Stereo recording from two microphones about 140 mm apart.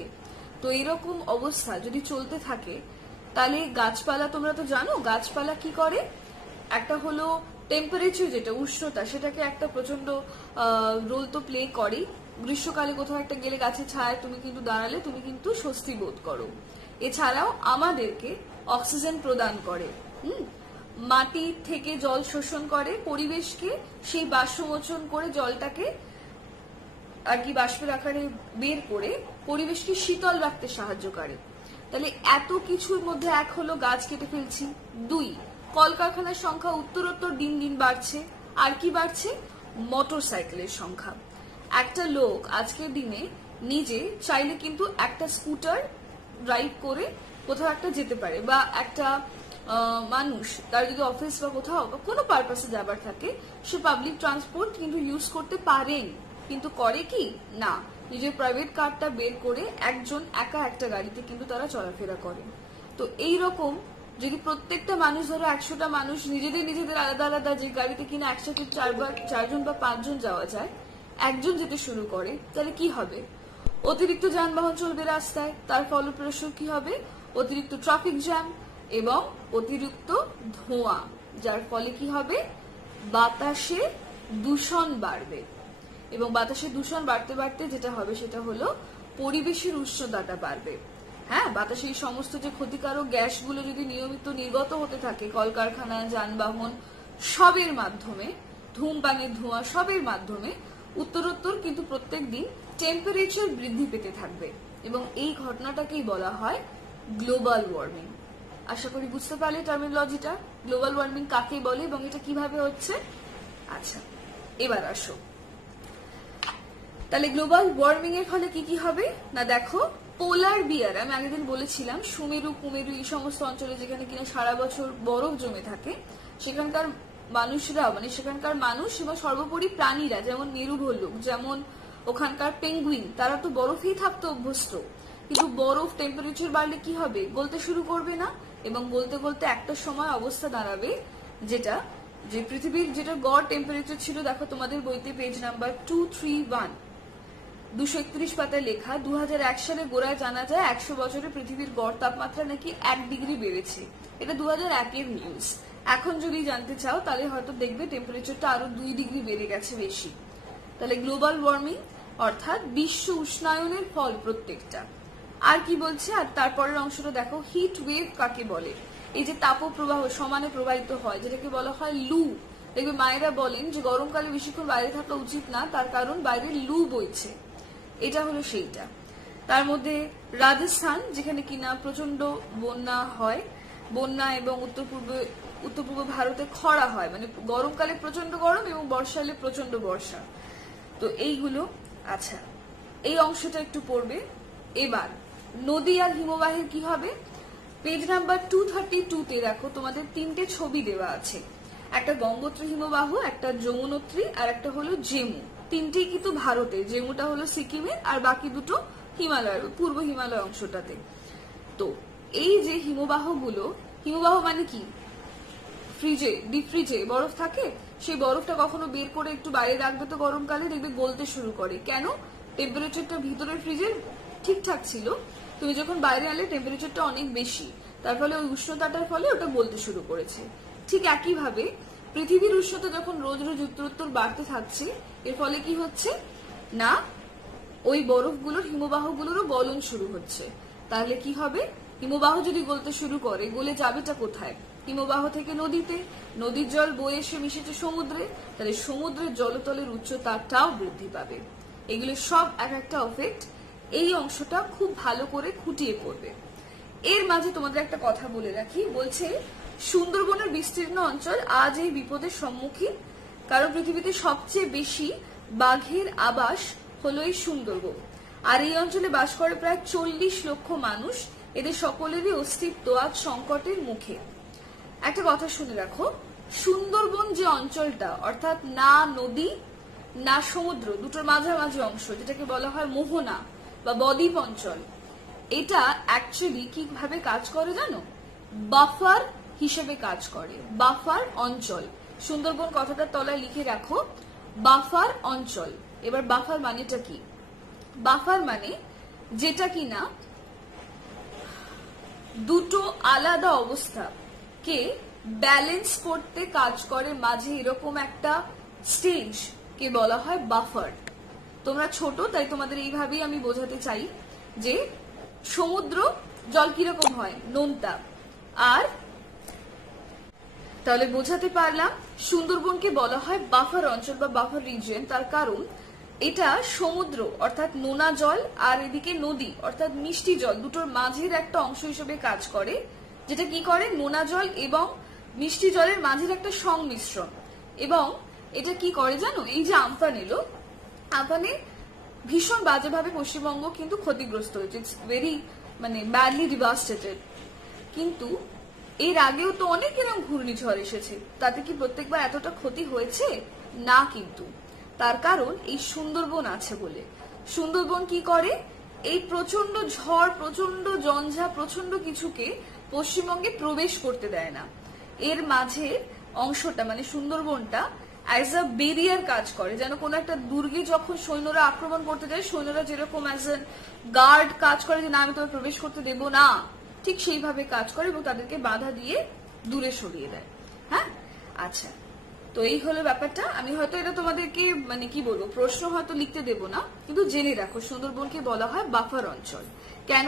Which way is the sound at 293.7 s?
Centre (ahead or behind).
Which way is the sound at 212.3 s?
35° right (ahead or behind).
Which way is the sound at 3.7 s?
Centre (ahead or behind).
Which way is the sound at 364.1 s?
5° right (ahead or behind).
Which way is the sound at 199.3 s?
35° right (ahead or behind).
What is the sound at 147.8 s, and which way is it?
A woman's voice, centre (ahead or behind).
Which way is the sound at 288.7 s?
Centre (ahead or behind).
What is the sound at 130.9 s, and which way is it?
A woman's voice, centre (ahead or behind).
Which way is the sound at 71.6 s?
35° right (ahead or behind).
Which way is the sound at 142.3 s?
Centre (ahead or behind).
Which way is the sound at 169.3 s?
Centre (ahead or behind).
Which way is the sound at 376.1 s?
Centre (ahead or behind).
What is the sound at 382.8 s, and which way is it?
A woman's voice, centre (ahead or behind).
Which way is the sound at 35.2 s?
Centre (ahead or behind).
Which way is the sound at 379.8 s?
40° right (ahead or behind).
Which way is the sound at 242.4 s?
45° right (ahead or behind).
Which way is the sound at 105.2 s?
Centre (ahead or behind).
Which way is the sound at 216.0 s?
35° right (ahead or behind).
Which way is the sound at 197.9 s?
Centre (ahead or behind).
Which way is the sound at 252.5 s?
Centre (ahead or behind).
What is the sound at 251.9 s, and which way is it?
A woman's voice, centre (ahead or behind).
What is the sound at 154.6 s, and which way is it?
A woman's voice, 35° right (ahead or behind).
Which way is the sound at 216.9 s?
Centre (ahead or behind).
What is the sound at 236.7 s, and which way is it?
A woman's voice, centre (ahead or behind).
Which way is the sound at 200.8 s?
Centre (ahead or behind).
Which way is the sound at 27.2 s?
Centre (ahead or behind).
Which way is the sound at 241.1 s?
40° right (ahead or behind).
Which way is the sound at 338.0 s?
35° right (ahead or behind).